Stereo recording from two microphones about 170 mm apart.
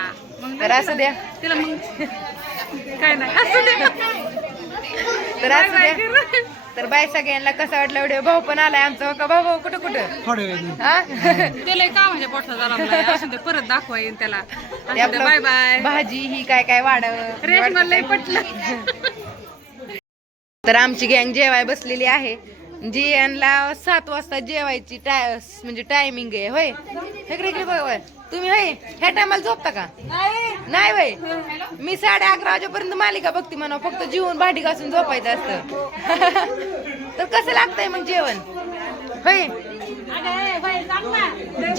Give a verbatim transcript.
तर असू द्या तिला मग काय नाही असू द्या तर असू द्या तर बाय सगळ्यांना कसा वाटला व्हिडिओ. भाऊ पण आलाय आमचा का भाऊ भाऊ कुठं कुठं त्याला का म्हणजे पोटा झाला परत दाखवा येईल त्याला. Bye bye. भाजी ही काय काय वाढव रेशमाला पटलं. तर आमची गँग जेवाय बसलेली आहे. जी यांना सात वाजता जेवायची टाय म्हणजे टायमिंग आहे होय. इकडे बघ तुम्ही होय ह्या टायमाला झोपता का नाही वय. मी साडे अकरा वाजेपर्यंत मालिका बघते म्हणा फक्त जेवून भांडी घासून झोपायचं असतं. तर कसं लागतंय मग जेवण होय.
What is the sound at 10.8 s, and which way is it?
Speech, 15° left (ahead or behind).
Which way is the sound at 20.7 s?
Centre (ahead or behind).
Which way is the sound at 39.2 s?
20° left (ahead or behind).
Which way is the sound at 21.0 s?
5° left (ahead or behind).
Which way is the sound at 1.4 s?
15° left (ahead or behind).